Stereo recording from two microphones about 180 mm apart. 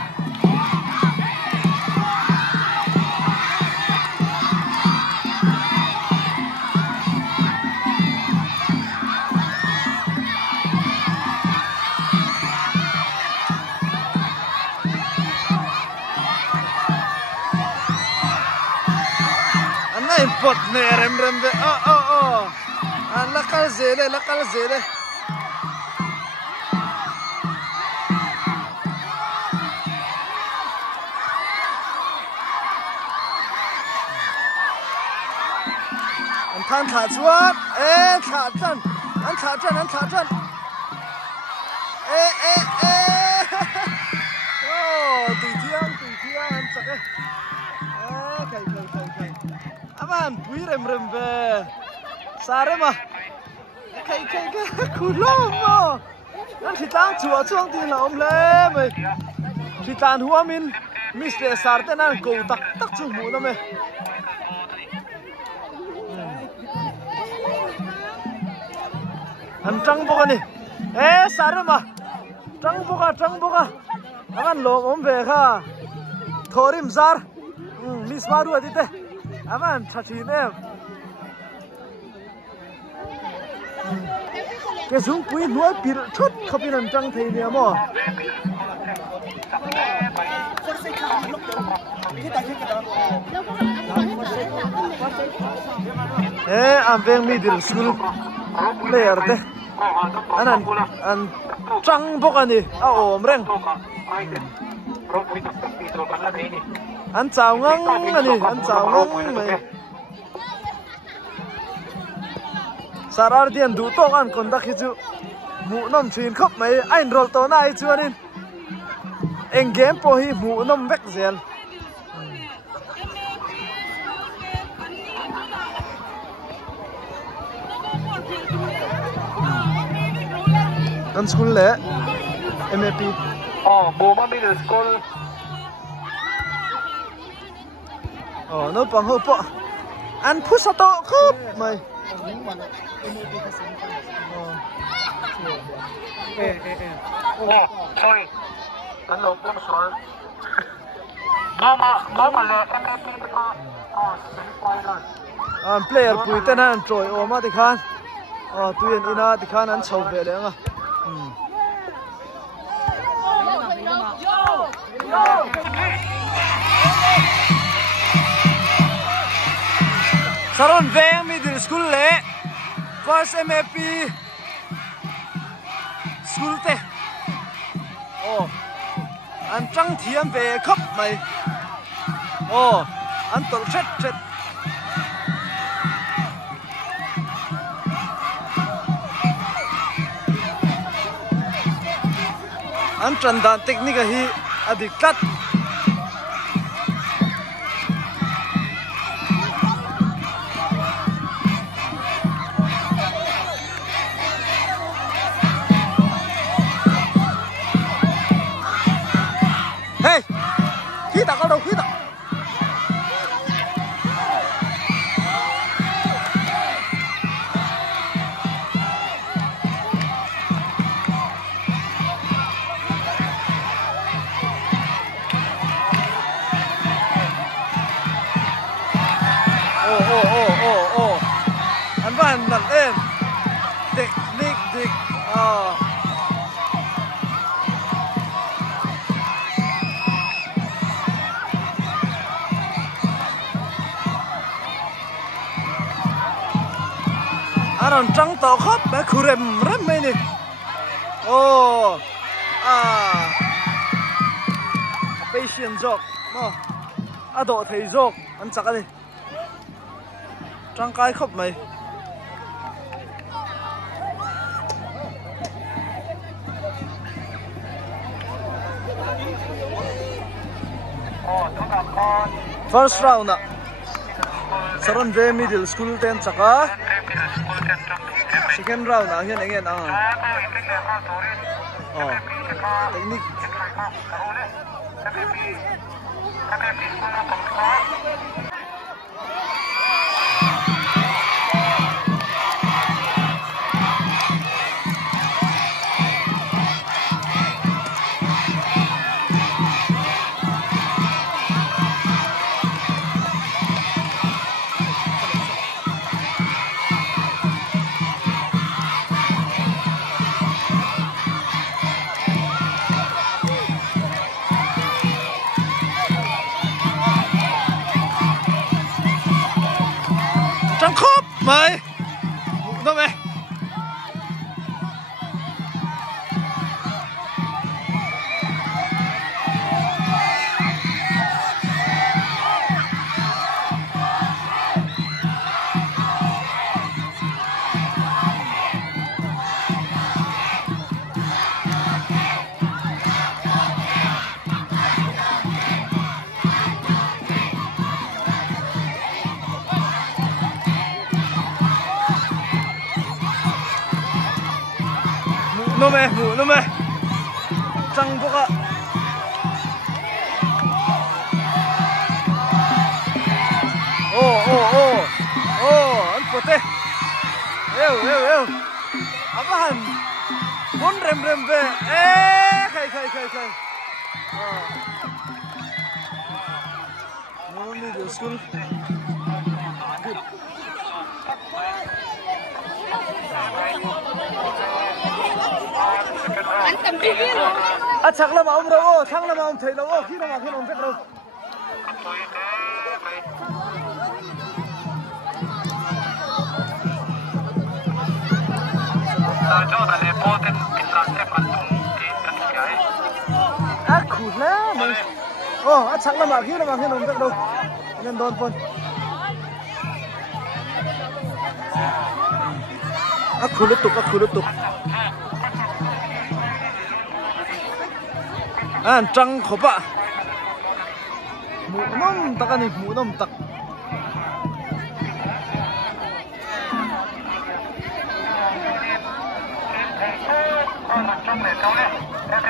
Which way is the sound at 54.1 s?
5° left (ahead or behind).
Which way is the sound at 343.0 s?
60° left (ahead or behind).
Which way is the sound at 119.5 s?
10° left (ahead or behind).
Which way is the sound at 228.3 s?
55° left (ahead or behind).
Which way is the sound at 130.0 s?
50° left (ahead or behind).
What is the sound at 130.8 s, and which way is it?
Speech, 20° left (ahead or behind).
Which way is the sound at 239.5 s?
50° left (ahead or behind).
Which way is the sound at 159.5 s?
5° left (ahead or behind).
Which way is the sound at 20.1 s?
5° left (ahead or behind).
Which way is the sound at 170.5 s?
10° left (ahead or behind).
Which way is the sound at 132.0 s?
50° left (ahead or behind).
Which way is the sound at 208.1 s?
55° left (ahead or behind).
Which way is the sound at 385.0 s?
45° left (ahead or behind).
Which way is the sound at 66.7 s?
55° left (ahead or behind).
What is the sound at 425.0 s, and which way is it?
Music, 60° left (ahead or behind).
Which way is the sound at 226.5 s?
55° left (ahead or behind).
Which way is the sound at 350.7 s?
60° left (ahead or behind).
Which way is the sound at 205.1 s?
55° left (ahead or behind).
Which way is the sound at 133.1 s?
55° left (ahead or behind).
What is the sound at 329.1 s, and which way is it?
Music, 60° left (ahead or behind).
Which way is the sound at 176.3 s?
5° left (ahead or behind).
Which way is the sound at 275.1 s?
10° right (ahead or behind).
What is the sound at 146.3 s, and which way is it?
Speech, 60° left (ahead or behind).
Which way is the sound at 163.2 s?
25° right (ahead or behind).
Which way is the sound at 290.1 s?
55° left (ahead or behind).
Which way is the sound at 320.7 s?
5° left (ahead or behind).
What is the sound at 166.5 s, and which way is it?
Music, 55° left (ahead or behind).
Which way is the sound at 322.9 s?
Centre (ahead or behind).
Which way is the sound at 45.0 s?
5° left (ahead or behind).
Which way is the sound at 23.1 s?
5° left (ahead or behind).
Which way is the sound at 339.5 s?
55° left (ahead or behind).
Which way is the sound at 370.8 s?
10° left (ahead or behind).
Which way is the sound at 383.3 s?
40° left (ahead or behind).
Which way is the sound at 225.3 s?
50° left (ahead or behind).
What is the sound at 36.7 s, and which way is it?
A man's voice, 10° left (ahead or behind).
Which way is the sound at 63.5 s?
55° left (ahead or behind).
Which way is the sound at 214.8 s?
55° left (ahead or behind).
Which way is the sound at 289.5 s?
55° left (ahead or behind).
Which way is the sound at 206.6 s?
55° left (ahead or behind).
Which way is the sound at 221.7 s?
55° left (ahead or behind).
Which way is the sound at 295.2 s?
60° left (ahead or behind).